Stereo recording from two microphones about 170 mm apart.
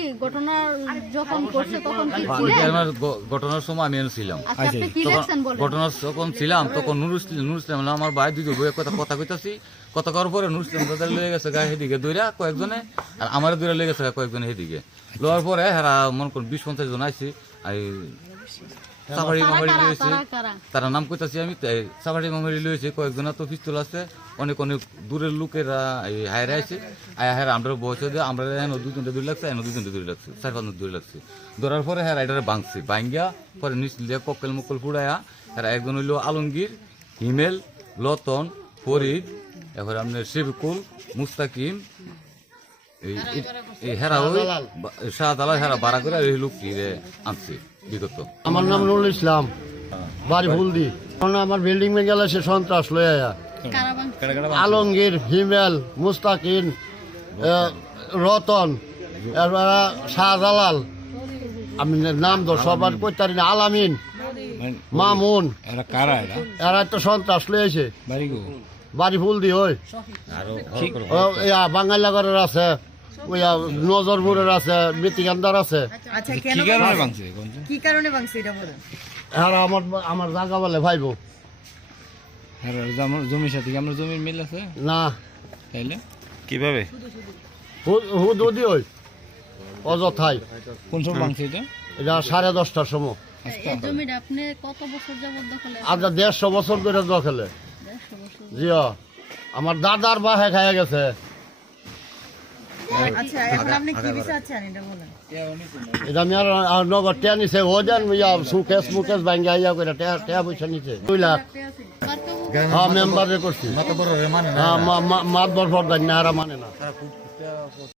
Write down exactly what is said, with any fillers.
ঘটনার সময় আমি ছিলাম ঘটনার যখন ছিলাম তখন নুর নুর ইসলাম আমার ভাই দুই বইয়ের কথা কথা কইতাছি কথা করার পরে নুর ইসলাম তাদের লেগে গেছে গায়ে সেদিকে দৌড়া কয়েকজনে আর আমার দৌড়া লেগে গেছে কয়েকজনে সেদিকে লোয়ার পরে হেরা মনে করুন বিশ পঞ্চাশ জন আইসি সাফারি মামারি লইছে তারা নাম কইতাছি আমি সাফারি মামারি লইছে কয়েকজন তো পিস্তল আছে অনেক অনেক দূরের লোকেরা হায়রা আছে আয়া হেরা আমরা বসে দিয়ে আমরা দুই ঘন্টা দূরে লাগছে দুই ঘন্টা দূরে লাগছে চার পাঁচ দূরে লাগছে ধরার পরে হ্যাঁ রাইডারে ভাঙছে ভাঙ্গিয়া পরে নিচ দিয়ে কক্কেল মুক্কল ফুড়াইয়া হ্যাঁ একজন হইল আলমগীর হিমেল লতন ফরিদ এরপরে আপনার শিবকুল মুস্তাকিম হেরা ওই শাহদালা হেরা ভাড়া করে এই লোকটি আনছে বিগত। আমার নাম নুরুল ইসলাম, বাড়ি ফুলদি। আমার বিল্ডিং ভেঙে গেলে সে সন্ত্রাস লয়ে আলমগীর হিমেল মুস্তাকিম রতন শাহজালাল আমি নাম তো সবার কইতারি না আলামিন মামুন এরা তো সন্ত্রাস লয়েছে বাড়ি ফুলদি ওই বাঙালিনগরের আছে নজরপুরের আছে মৃতিকান্দার আছে আমার আমার জায়গা বলে ভাইবো জমির সাথে আমার জমির মিল আছে না তাইলে কিভাবে হুদুদি ওই অযথাই কোন সময় ভাঙছে এটা এটা সাড়ে দশটার সময় জমিটা আপনি কত বছর যাবত দখলে আচ্ছা দেড়শো বছর ধরে দখলে জি আমার দাদার বাহে খাইয়া গেছে নগদ টিয়া নিছে ও দেন সুকেশ মুকেশ ভাঙ্গা ইয়া করে টিয়া পয়সা নিছে দুই লাখ হ্যাঁ মেম্বারে করছি মাতবর মানে না মাতবর ফরদান না মানে না।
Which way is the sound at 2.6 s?
5° left (ahead or behind).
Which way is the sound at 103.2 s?
70° left (ahead or behind).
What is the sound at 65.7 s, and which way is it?
Speech, 45° left (ahead or behind).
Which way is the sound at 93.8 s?
90° left.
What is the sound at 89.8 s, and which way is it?
A man's voice, 5° left (ahead or behind).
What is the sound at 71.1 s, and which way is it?
A man's voice, 5° left (ahead or behind).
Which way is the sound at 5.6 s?
5° left (ahead or behind).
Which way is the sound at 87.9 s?
10° left (ahead or behind).